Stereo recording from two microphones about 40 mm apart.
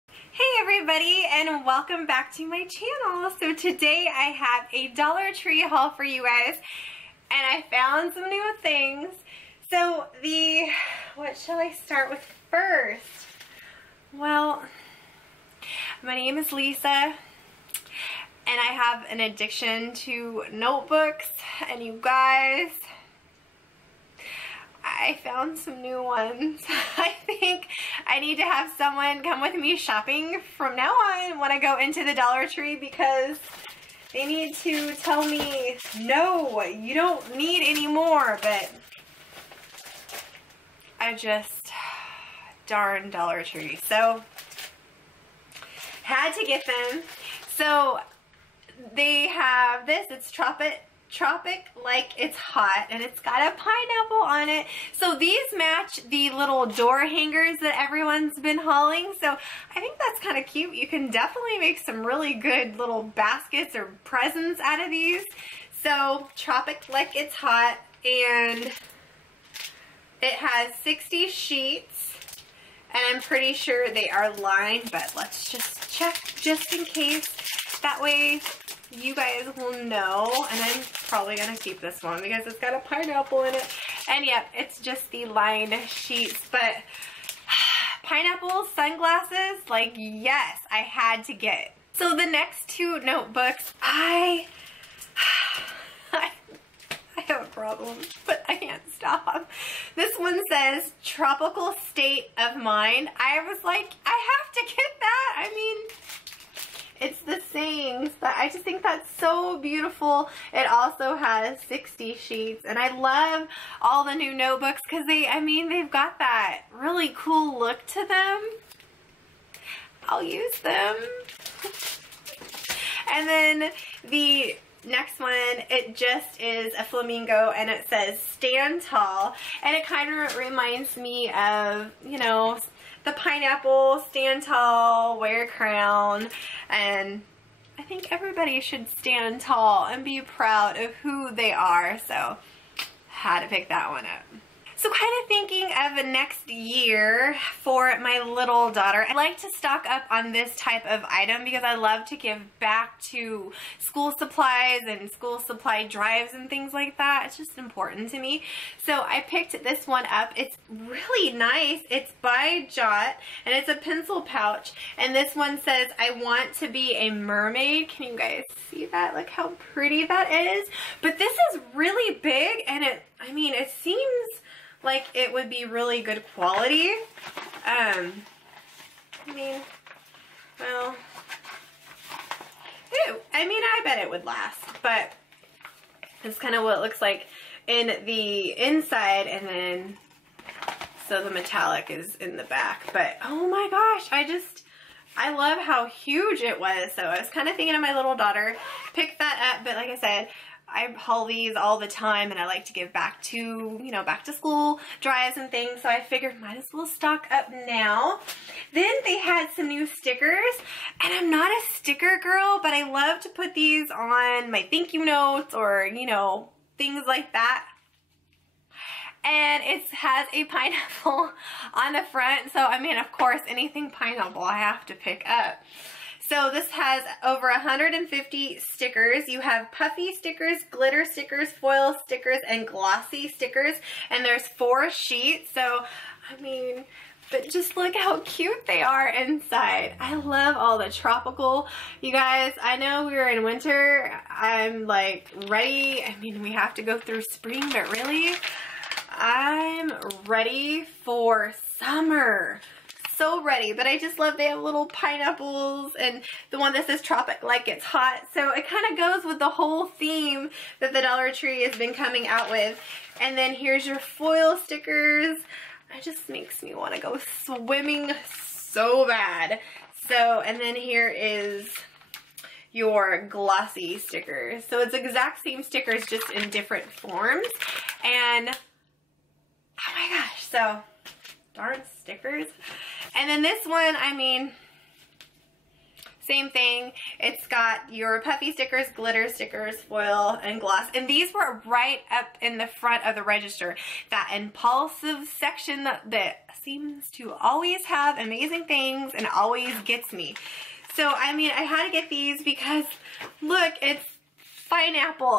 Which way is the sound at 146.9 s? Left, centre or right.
Centre.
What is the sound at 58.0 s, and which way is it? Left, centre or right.
A woman's voice, centre.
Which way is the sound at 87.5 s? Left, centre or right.
Centre.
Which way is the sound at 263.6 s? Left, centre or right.
Centre.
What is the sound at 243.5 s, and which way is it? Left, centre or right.
A woman's voice, left.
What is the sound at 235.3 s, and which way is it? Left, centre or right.
Speech, centre.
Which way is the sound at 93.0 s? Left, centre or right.
Centre.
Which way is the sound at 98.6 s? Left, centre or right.
Centre.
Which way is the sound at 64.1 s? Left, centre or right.
Centre.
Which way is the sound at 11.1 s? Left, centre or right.
Centre.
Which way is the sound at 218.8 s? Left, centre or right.
Centre.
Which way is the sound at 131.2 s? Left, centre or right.
Centre.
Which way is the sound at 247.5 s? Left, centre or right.
Centre.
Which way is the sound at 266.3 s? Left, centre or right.
Centre.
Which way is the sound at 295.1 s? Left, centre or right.
Left.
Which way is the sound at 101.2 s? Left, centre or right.
Left.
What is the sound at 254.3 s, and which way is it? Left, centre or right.
Speech, right.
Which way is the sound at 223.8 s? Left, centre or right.
Centre.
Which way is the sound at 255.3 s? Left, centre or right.
Right.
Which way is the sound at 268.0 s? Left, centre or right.
Centre.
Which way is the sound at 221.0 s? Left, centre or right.
Right.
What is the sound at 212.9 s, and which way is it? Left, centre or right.
A woman's voice, centre.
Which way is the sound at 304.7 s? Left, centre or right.
Centre.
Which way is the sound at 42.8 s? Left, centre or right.
Centre.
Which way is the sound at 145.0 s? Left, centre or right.
Centre.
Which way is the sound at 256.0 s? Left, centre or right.
Centre.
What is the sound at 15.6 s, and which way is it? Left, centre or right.
Speech, centre.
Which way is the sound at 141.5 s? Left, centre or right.
Centre.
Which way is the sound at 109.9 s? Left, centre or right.
Left.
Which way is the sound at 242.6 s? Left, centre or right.
Left.